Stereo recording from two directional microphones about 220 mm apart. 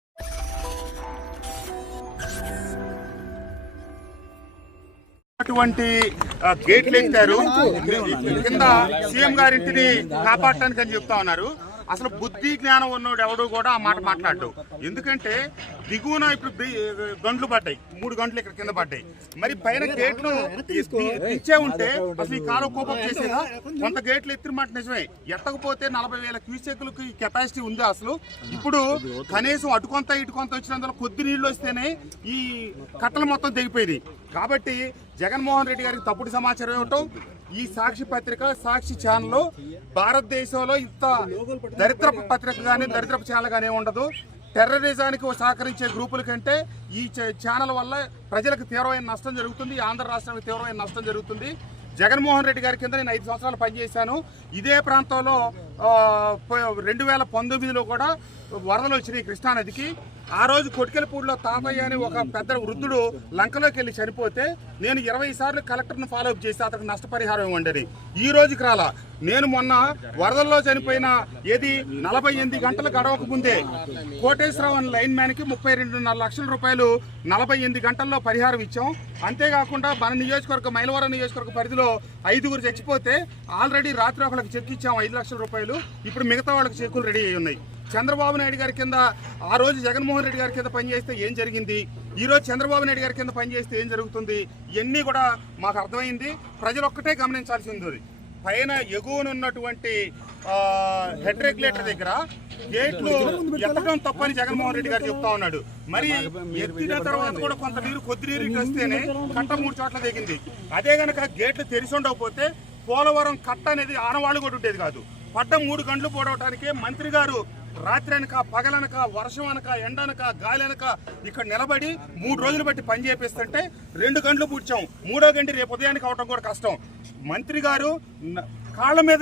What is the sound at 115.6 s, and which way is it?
Speech, 15° left (ahead or behind).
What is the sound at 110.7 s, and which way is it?
Speech, 15° left (ahead or behind).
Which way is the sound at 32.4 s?
10° left (ahead or behind).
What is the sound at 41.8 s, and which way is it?
Speech, 20° left (ahead or behind).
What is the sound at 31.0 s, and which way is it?
Speech, 5° left (ahead or behind).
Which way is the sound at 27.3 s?
25° left (ahead or behind).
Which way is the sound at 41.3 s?
45° left (ahead or behind).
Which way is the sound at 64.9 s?
20° left (ahead or behind).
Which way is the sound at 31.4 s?
20° left (ahead or behind).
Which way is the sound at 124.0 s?
20° left (ahead or behind).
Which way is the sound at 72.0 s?
15° left (ahead or behind).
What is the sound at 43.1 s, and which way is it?
A man's voice, 20° left (ahead or behind).